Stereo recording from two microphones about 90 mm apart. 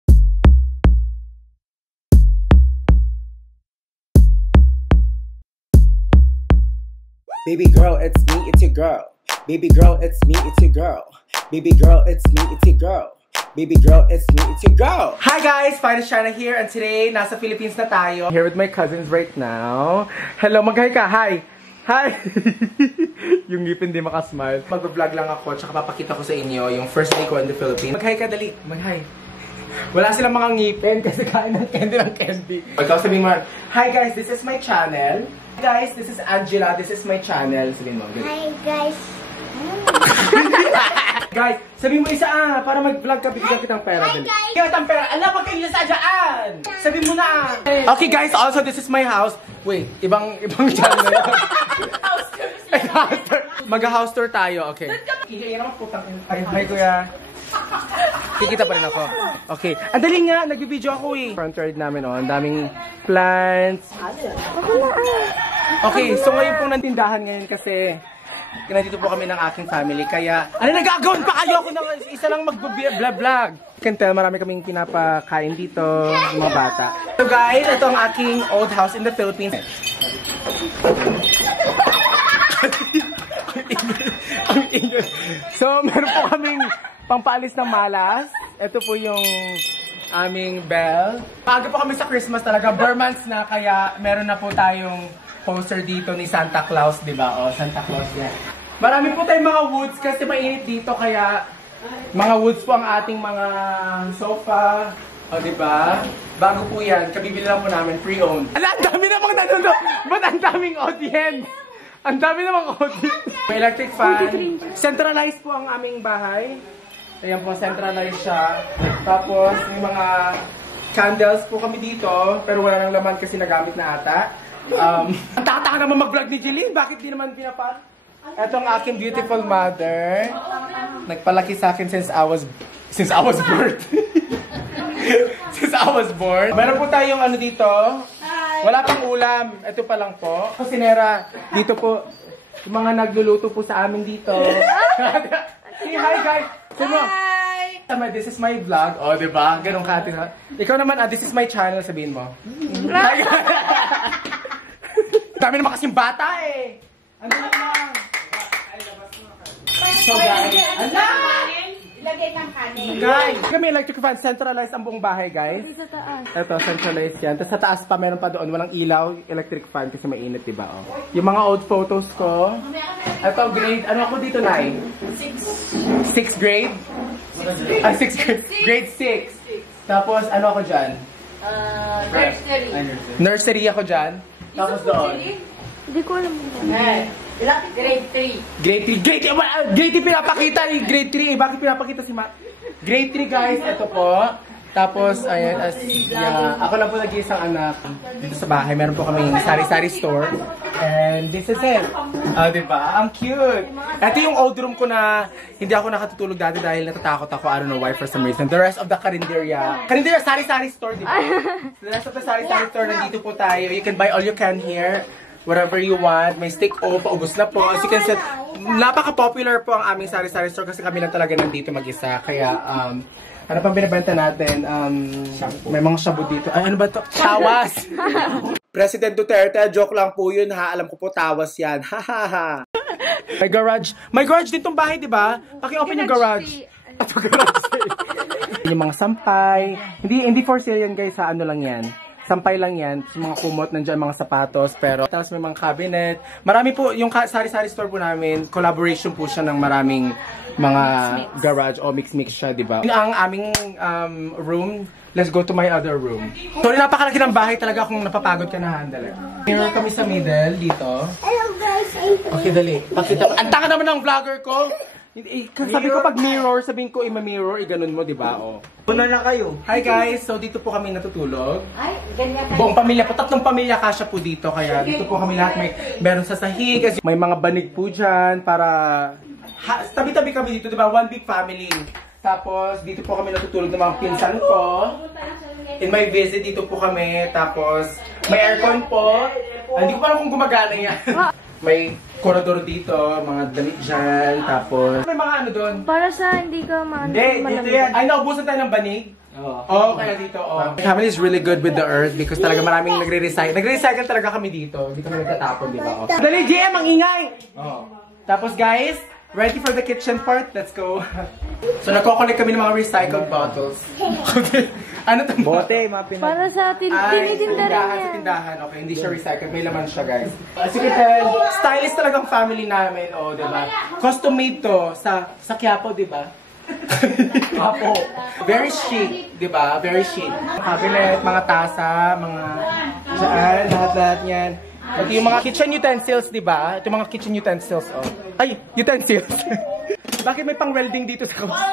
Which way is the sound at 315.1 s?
20° right (ahead or behind).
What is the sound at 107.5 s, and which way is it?
A man's voice, 15° right (ahead or behind).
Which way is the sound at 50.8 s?
Centre (ahead or behind).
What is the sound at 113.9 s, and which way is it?
A woman's voice, 10° left (ahead or behind).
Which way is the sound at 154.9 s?
20° right (ahead or behind).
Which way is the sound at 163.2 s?
20° right (ahead or behind).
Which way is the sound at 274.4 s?
20° right (ahead or behind).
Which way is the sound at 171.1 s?
15° left (ahead or behind).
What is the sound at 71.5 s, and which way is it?
Speech, 20° right (ahead or behind).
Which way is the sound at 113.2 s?
20° left (ahead or behind).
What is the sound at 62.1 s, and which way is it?
A man's voice, 20° right (ahead or behind).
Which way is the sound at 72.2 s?
10° right (ahead or behind).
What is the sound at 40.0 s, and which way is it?
Snicker, 15° left (ahead or behind).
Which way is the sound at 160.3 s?
20° right (ahead or behind).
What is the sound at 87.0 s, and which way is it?
Speech, 30° left (ahead or behind).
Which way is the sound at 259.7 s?
20° right (ahead or behind).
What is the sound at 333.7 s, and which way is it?
A woman's voice, 20° right (ahead or behind).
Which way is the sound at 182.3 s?
20° right (ahead or behind).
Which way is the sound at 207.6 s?
25° left (ahead or behind).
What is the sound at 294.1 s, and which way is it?
Speech, 20° right (ahead or behind).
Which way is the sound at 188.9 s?
25° left (ahead or behind).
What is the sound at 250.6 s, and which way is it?
Speech, 20° left (ahead or behind).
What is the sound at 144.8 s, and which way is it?
A man's voice, 20° right (ahead or behind).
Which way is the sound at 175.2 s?
20° right (ahead or behind).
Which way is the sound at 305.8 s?
20° right (ahead or behind).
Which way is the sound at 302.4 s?
20° right (ahead or behind).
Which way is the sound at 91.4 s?
15° left (ahead or behind).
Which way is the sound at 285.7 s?
20° left (ahead or behind).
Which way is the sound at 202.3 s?
20° left (ahead or behind).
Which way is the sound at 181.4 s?
20° right (ahead or behind).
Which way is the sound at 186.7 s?
20° right (ahead or behind).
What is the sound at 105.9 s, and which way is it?
A man's voice, 20° left (ahead or behind).